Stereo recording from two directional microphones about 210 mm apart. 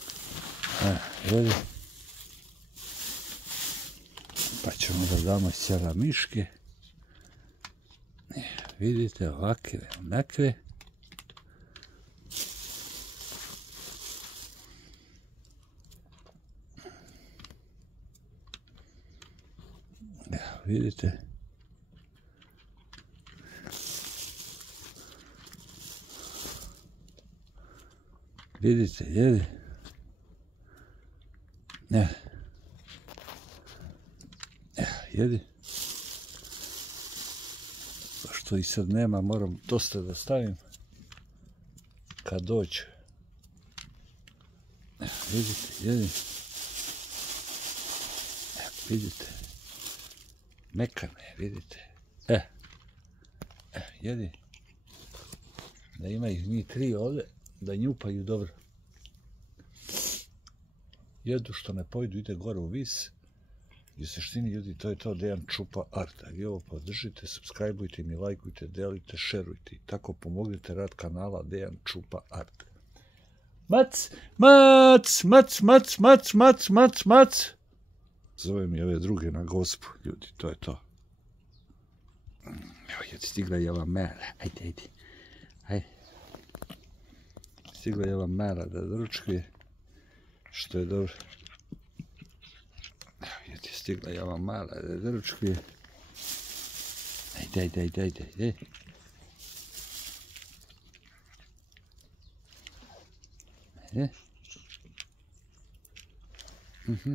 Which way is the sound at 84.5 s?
10° left (ahead or behind).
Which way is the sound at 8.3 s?
20° right (ahead or behind).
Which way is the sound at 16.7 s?
30° right (ahead or behind).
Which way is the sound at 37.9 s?
10° right (ahead or behind).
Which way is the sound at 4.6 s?
30° right (ahead or behind).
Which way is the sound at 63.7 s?
Centre (ahead or behind).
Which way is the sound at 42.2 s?
5° right (ahead or behind).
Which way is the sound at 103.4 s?
10° right (ahead or behind).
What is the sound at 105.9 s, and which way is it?
Biting, 35° right (ahead or behind).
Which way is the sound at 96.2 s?
30° right (ahead or behind).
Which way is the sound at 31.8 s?
25° right (ahead or behind).